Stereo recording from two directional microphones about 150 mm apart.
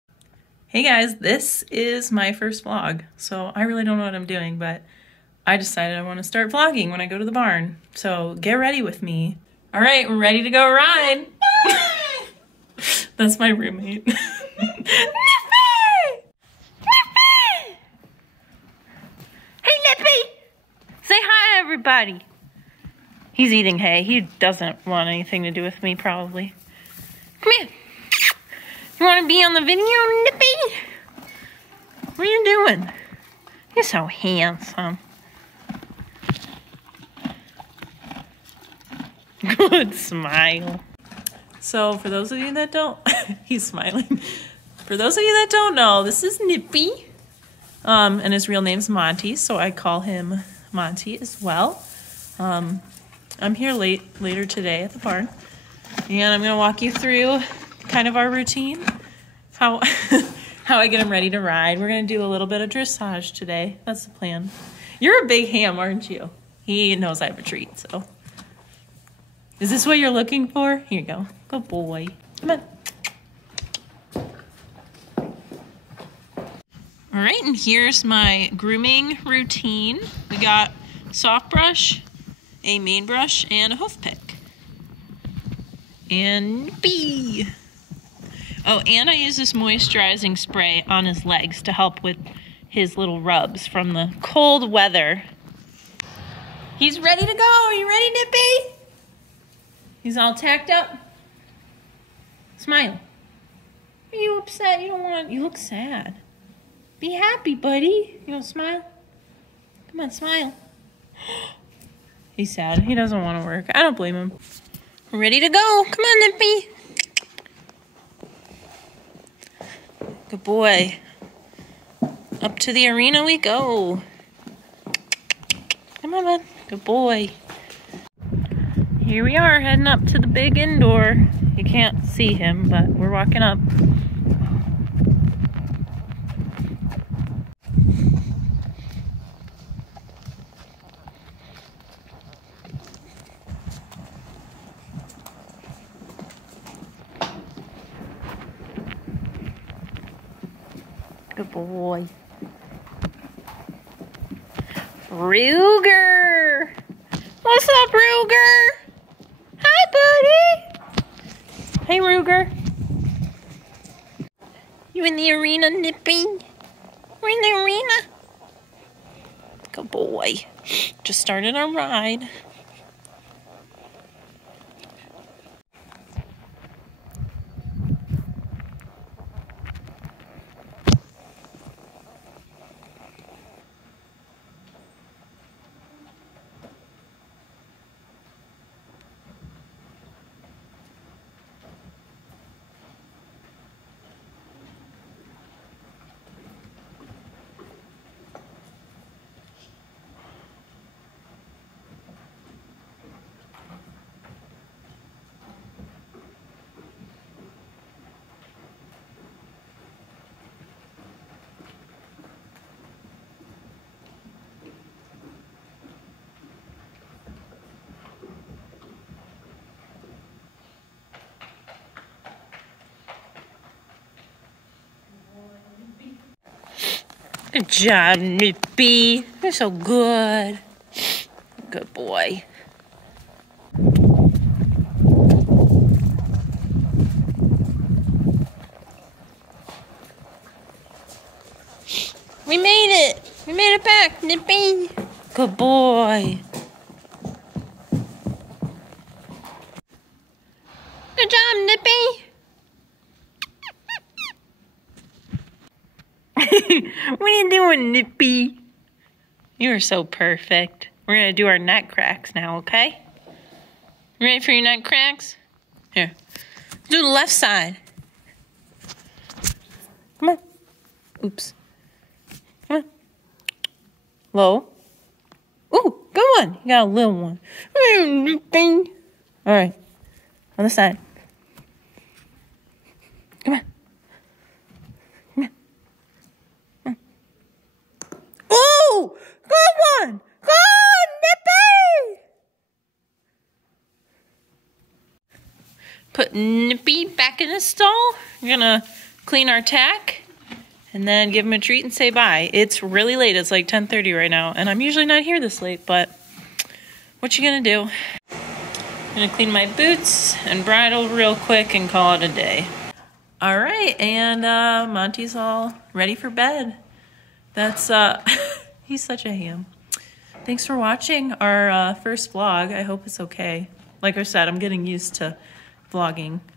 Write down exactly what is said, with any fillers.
Hey guys, this is my first vlog, so I really don't know what I'm doing, but I decided I want to start vlogging when I go to the barn. So get ready with me. All right, we're ready to go ride. That's my roommate. Niffy! Niffy! Hey, Nippy! Say hi, everybody. He's eating hay. He doesn't want anything to do with me, probably. Come here. You want to be on the video, Nippy? What are you doing? You're so handsome. Good smile. So for those of you that don't, he's smiling. For those of you that don't know, this is Nippy. Um, and his real name's Monty, so I call him Monty as well. Um, I'm here late later today at the barn, and I'm gonna walk you through kind of our routine, how how I get him ready to ride. We're gonna do a little bit of dressage today. That's the plan. You're a big ham, aren't you? He knows I have a treat, so. Is this what you're looking for? Here you go. Good boy. Come on. All right, and here's my grooming routine. We got soft brush, a main brush, and a hoof pick. And bee. Oh, and I use this moisturizing spray on his legs to help with his little rubs from the cold weather. He's ready to go. Are you ready, Nippy? He's all tacked up. Smile. Are you upset? You don't want, you look sad. Be happy, buddy. You want to smile? Come on, smile. He's sad. He doesn't want to work. I don't blame him. We're ready to go. Come on, Nippy. Good boy. Up to the arena we go. Come on, bud. Good boy. Here we are, heading up to the big indoor. You can't see him, but we're walking up. Good boy. Ruger! What's up, Ruger? Hi, buddy! Hey, Ruger. You in the arena, Nippy? We're in the arena. Good boy. Just started our ride. Good job, Nippy. You're so good. Good boy. We made it. We made it back, Nippy. Good boy. Good job, Nippy. What are you doing, Nippy? You are so perfect. We're going to do our nut cracks now, okay? You ready for your nut cracks? Here. Do the left side. Come on. Oops. Come on. Low. Ooh, good one. You got a little one. All right. On the side. Come on. Oh, good one! Good, Nippy! Put Nippy back in his stall. We're gonna clean our tack and then give him a treat and say bye. It's really late. It's like ten thirty right now, and I'm usually not here this late, but what you gonna do? I'm gonna clean my boots and bridle real quick and call it a day. All right, and uh, Monty's all ready for bed. That's, uh, he's such a ham. Thanks for watching our uh, first vlog. I hope it's okay. Like I said, I'm getting used to vlogging.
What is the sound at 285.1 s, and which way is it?
Dog, 15° right (ahead or behind).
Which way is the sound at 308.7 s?
15° right (ahead or behind).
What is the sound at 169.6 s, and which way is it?
Speech, 5° left (ahead or behind).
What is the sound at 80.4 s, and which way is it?
Speech, 50° left (ahead or behind).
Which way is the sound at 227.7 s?
5° left (ahead or behind).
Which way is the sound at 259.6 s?
5° left (ahead or behind).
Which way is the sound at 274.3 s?
Centre (ahead or behind).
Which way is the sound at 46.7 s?
10° right (ahead or behind).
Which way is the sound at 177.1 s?
35° right (ahead or behind).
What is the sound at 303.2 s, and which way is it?
Speech, 5° right (ahead or behind).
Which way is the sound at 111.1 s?
55° right (ahead or behind).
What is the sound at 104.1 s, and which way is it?
A woman's voice, 55° right (ahead or behind).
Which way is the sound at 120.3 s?
Centre (ahead or behind).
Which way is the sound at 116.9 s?
5° right (ahead or behind).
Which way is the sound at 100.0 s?
70° right (ahead or behind).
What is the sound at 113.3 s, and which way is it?
Speech, 10° right (ahead or behind).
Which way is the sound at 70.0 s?
10° right (ahead or behind).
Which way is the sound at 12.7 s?
Centre (ahead or behind).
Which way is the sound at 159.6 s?
5° left (ahead or behind).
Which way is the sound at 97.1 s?
25° right (ahead or behind).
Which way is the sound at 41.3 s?
15° right (ahead or behind).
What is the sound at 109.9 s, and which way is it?
A woman's voice, 60° right (ahead or behind).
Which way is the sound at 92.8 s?
40° left (ahead or behind).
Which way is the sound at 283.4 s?
30° right (ahead or behind).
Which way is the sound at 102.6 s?
70° right (ahead or behind).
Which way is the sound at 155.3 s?
10° left (ahead or behind).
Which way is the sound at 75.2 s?
10° left (ahead or behind).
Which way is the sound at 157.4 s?
5° left (ahead or behind).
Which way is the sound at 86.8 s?
5° left (ahead or behind).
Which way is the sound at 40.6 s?
20° left (ahead or behind).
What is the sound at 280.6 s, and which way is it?
A woman's voice, 15° right (ahead or behind).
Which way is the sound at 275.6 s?
Centre (ahead or behind).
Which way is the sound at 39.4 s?
Centre (ahead or behind).